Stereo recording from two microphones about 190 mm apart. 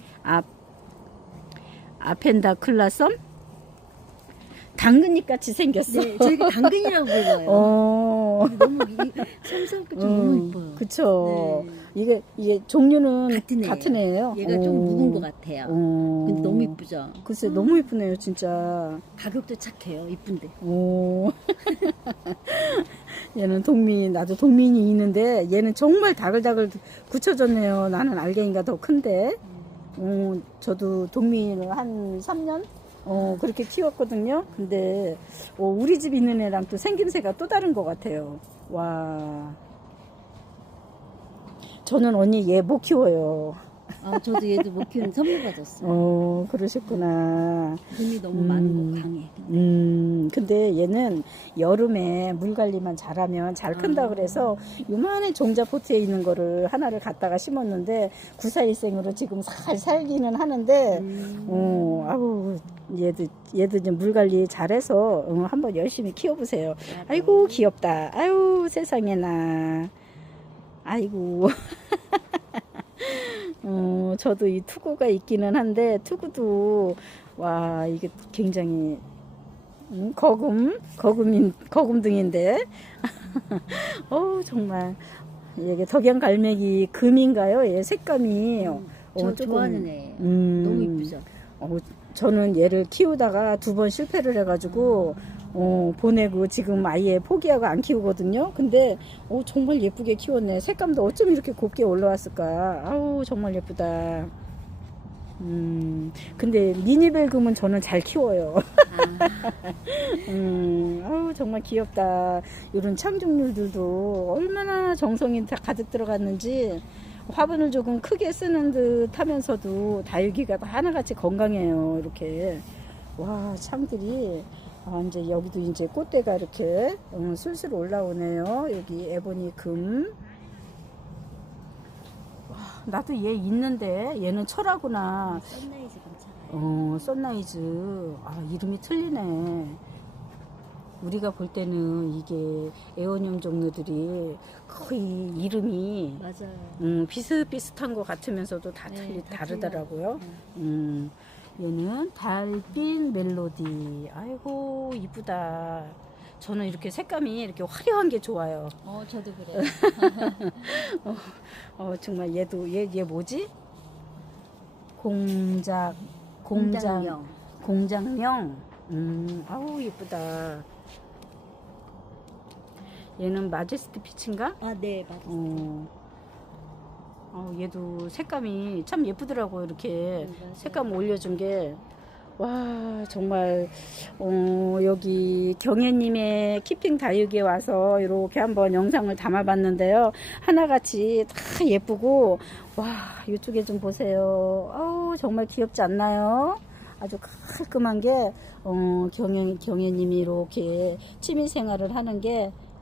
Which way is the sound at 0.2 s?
45° right (ahead or behind).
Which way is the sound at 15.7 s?
15° right (ahead or behind).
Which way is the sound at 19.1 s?
50° right (ahead or behind).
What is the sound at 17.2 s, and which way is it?
Speech, 15° right (ahead or behind).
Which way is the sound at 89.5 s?
50° right (ahead or behind).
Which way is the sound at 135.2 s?
15° right (ahead or behind).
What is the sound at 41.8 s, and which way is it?
A woman's voice, 25° right (ahead or behind).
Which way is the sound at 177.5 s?
Centre (ahead or behind).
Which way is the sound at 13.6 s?
20° right (ahead or behind).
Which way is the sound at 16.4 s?
45° right (ahead or behind).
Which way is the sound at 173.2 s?
5° right (ahead or behind).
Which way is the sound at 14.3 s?
55° right (ahead or behind).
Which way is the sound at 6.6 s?
20° right (ahead or behind).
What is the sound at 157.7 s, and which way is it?
Speech, centre (ahead or behind).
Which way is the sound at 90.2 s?
15° right (ahead or behind).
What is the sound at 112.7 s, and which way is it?
Speech, 20° right (ahead or behind).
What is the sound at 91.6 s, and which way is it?
Speech, 15° right (ahead or behind).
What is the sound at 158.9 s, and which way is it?
Speech, 30° right (ahead or behind).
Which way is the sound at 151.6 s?
20° left (ahead or behind).